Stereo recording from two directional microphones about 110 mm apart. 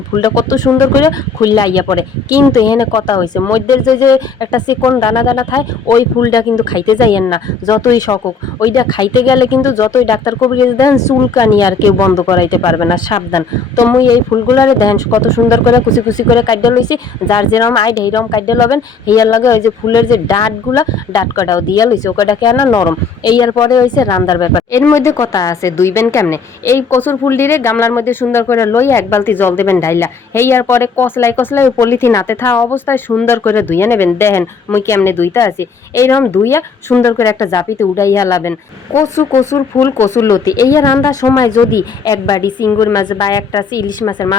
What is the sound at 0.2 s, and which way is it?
A woman's voice, 35° left (ahead or behind).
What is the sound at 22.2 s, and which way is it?
A woman's voice, 35° left (ahead or behind).